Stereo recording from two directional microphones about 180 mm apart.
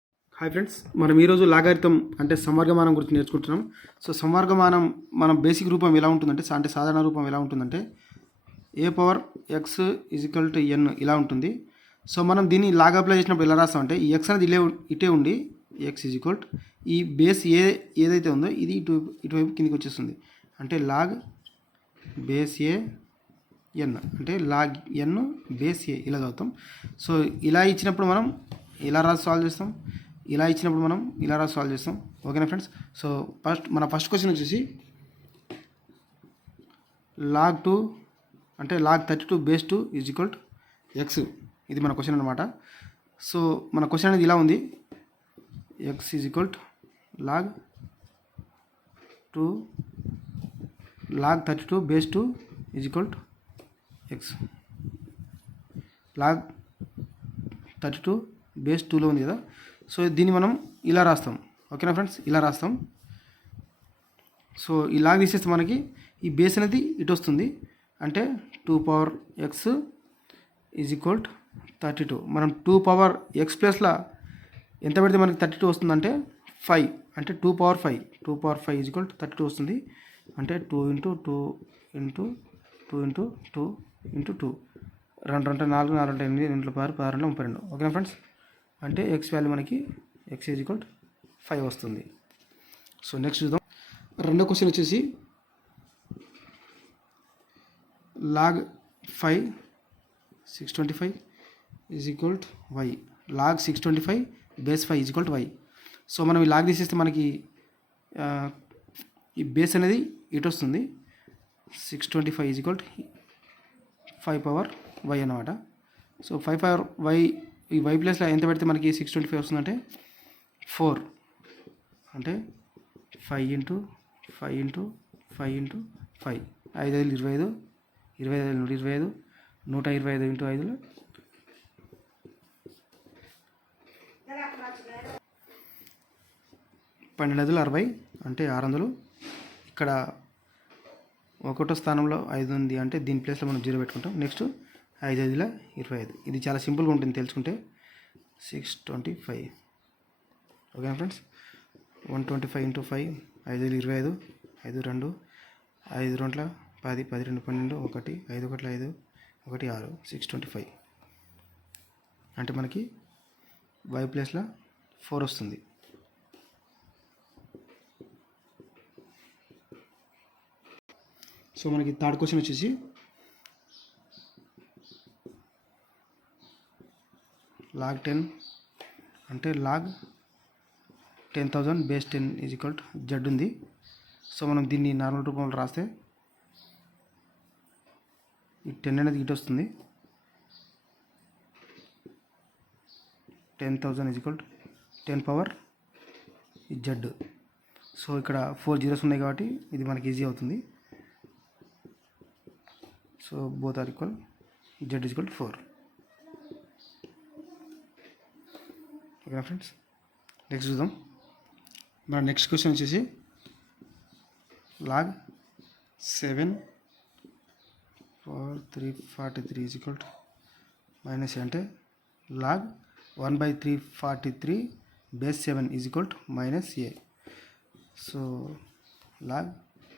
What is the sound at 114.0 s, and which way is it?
Speech, centre (ahead or behind).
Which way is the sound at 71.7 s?
5° right (ahead or behind).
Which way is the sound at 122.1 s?
Centre (ahead or behind).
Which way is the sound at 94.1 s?
25° left (ahead or behind).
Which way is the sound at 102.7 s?
10° left (ahead or behind).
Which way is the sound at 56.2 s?
10° right (ahead or behind).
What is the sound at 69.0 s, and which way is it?
Speech, 5° right (ahead or behind).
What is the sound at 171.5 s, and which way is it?
Speech, 30° left (ahead or behind).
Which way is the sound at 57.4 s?
5° right (ahead or behind).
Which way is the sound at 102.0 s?
25° left (ahead or behind).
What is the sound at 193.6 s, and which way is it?
Speech, 10° right (ahead or behind).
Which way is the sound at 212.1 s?
25° left (ahead or behind).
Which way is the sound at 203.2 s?
10° right (ahead or behind).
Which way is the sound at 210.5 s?
15° left (ahead or behind).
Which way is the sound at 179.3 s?
Centre (ahead or behind).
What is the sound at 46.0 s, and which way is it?
Speech, 5° right (ahead or behind).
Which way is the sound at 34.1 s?
20° left (ahead or behind).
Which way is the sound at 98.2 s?
10° left (ahead or behind).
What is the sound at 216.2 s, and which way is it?
Speech, 30° left (ahead or behind).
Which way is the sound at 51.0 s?
5° right (ahead or behind).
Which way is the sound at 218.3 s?
5° left (ahead or behind).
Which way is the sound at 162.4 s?
5° left (ahead or behind).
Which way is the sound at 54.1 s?
5° right (ahead or behind).